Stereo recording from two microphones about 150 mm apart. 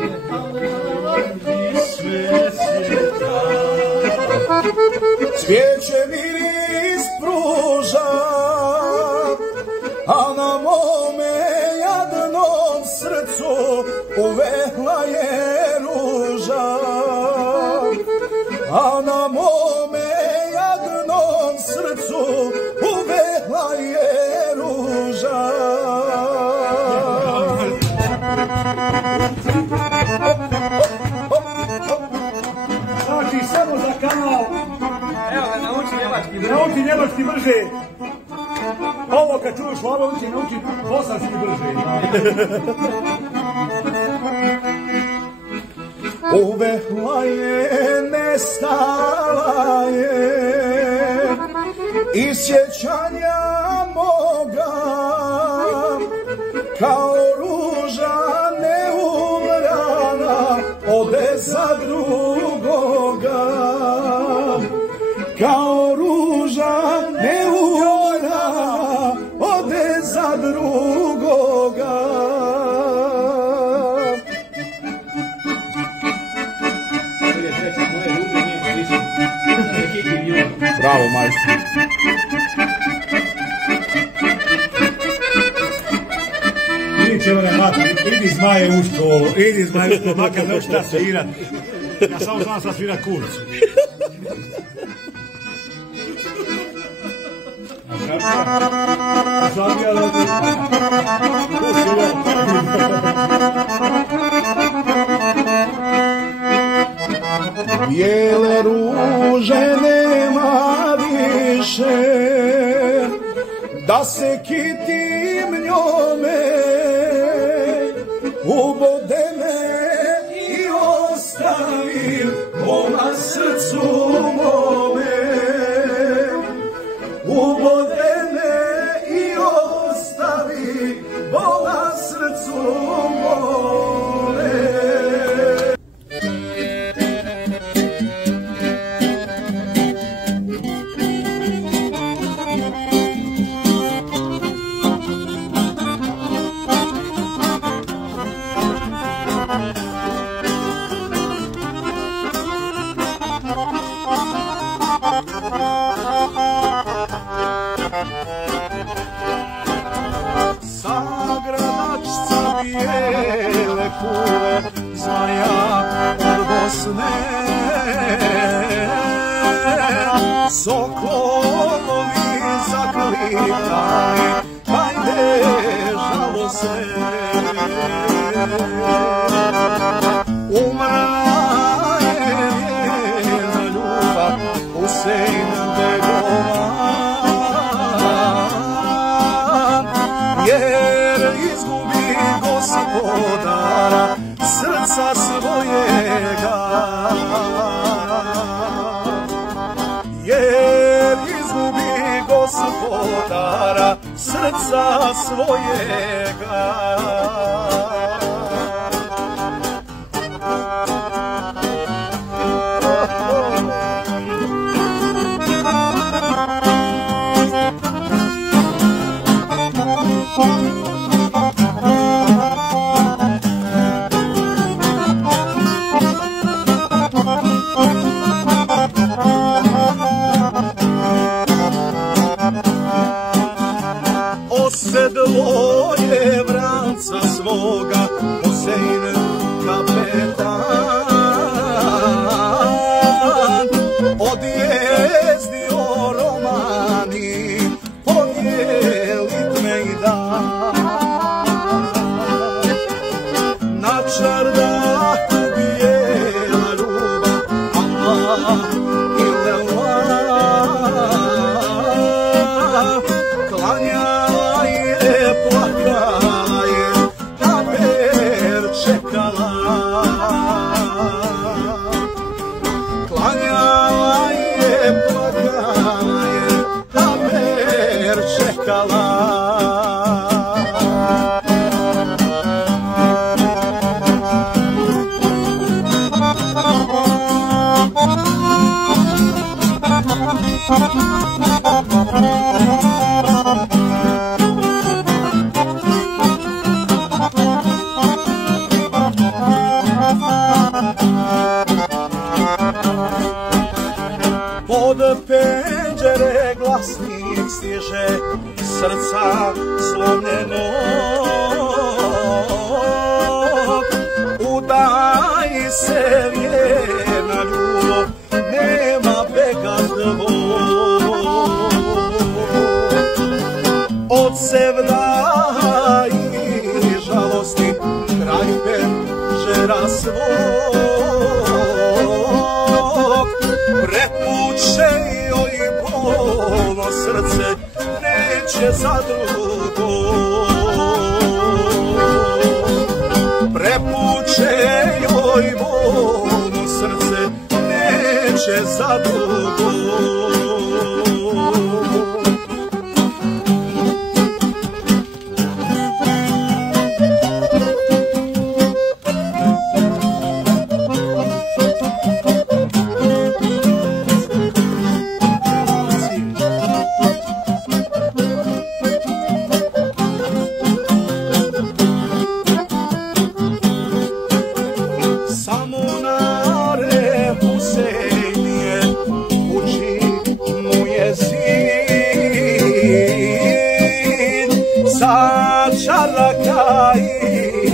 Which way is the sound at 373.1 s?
Centre (ahead or behind).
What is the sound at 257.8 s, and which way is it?
Music, centre (ahead or behind).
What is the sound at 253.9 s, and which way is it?
Music, centre (ahead or behind).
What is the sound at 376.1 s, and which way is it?
Music, centre (ahead or behind).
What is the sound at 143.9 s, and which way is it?
Music, centre (ahead or behind).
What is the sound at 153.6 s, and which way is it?
Accordion, centre (ahead or behind).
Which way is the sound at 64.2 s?
10° left (ahead or behind).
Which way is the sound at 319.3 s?
Centre (ahead or behind).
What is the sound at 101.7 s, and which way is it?
Accordion, centre (ahead or behind).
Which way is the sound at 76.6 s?
20° left (ahead or behind).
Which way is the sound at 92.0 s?
Centre (ahead or behind).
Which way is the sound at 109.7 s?
Centre (ahead or behind).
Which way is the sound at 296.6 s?
Centre (ahead or behind).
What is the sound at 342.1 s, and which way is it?
Music, centre (ahead or behind).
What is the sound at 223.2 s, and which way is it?
Music, centre (ahead or behind).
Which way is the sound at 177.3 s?
Centre (ahead or behind).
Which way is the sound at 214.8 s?
Centre (ahead or behind).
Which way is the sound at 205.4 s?
Centre (ahead or behind).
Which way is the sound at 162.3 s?
Centre (ahead or behind).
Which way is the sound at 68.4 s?
5° right (ahead or behind).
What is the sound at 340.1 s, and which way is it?
Music, centre (ahead or behind).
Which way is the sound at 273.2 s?
Centre (ahead or behind).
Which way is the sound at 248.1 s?
Centre (ahead or behind).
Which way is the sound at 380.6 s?
Centre (ahead or behind).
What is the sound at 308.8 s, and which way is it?
Music, centre (ahead or behind).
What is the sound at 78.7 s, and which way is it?
Music, centre (ahead or behind).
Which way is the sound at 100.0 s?
Centre (ahead or behind).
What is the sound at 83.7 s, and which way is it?
Accordion, centre (ahead or behind).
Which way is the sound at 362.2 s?
Centre (ahead or behind).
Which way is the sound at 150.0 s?
Centre (ahead or behind).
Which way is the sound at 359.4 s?
Centre (ahead or behind).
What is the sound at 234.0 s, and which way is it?
Music, centre (ahead or behind).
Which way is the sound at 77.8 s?
Centre (ahead or behind).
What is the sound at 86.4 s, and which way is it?
Music, centre (ahead or behind).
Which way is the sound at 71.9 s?
Centre (ahead or behind).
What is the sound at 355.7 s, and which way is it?
Music, centre (ahead or behind).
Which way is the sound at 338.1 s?
Centre (ahead or behind).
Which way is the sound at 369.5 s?
Centre (ahead or behind).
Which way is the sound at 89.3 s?
90° left.